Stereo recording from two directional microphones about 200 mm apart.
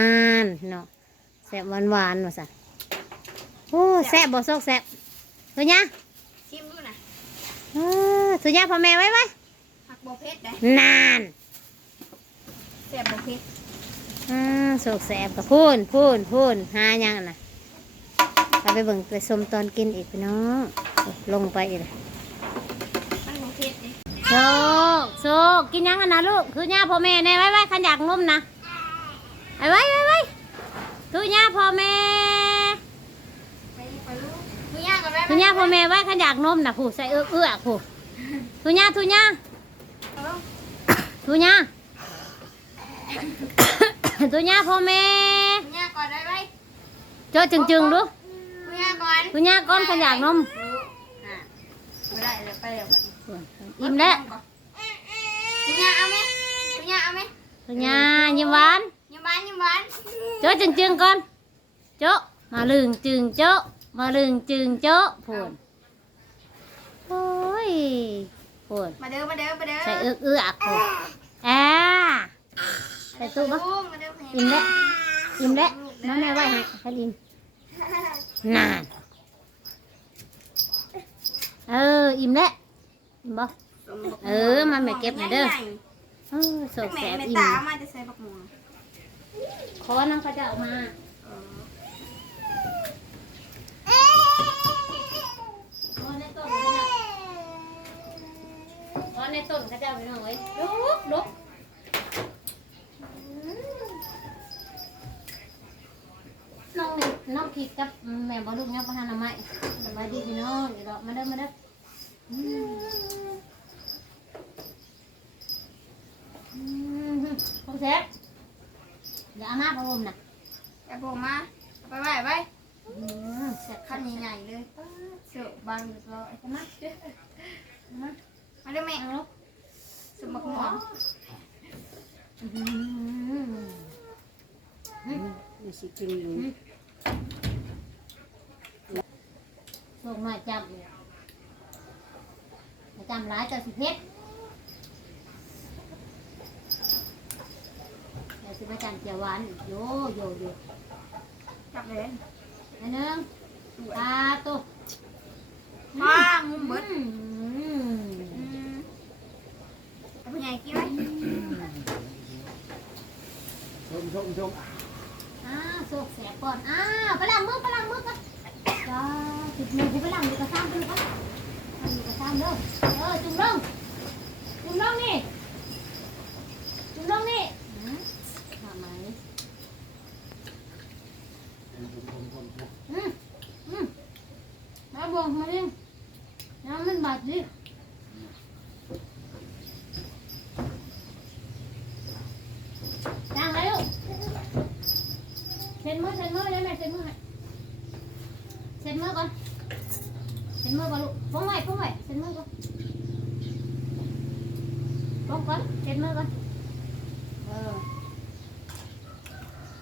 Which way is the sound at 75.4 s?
15° right (ahead or behind).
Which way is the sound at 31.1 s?
Centre (ahead or behind).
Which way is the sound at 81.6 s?
10° right (ahead or behind).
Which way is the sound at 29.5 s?
Centre (ahead or behind).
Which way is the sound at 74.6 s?
55° right (ahead or behind).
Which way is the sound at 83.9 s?
Centre (ahead or behind).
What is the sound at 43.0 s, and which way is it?
Cough, centre (ahead or behind).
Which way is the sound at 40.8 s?
Centre (ahead or behind).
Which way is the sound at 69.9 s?
Centre (ahead or behind).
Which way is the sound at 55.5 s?
5° left (ahead or behind).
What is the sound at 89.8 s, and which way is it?
Speech, 40° left (ahead or behind).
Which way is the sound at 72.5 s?
60° right (ahead or behind).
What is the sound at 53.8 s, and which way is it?
A child's voice, 5° left (ahead or behind).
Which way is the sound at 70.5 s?
10° left (ahead or behind).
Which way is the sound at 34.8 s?
Centre (ahead or behind).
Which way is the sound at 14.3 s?
5° left (ahead or behind).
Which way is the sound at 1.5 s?
10° left (ahead or behind).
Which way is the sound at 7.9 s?
10° left (ahead or behind).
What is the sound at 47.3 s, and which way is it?
A child's voice, centre (ahead or behind).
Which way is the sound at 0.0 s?
10° left (ahead or behind).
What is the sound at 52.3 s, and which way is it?
Speech, 5° left (ahead or behind).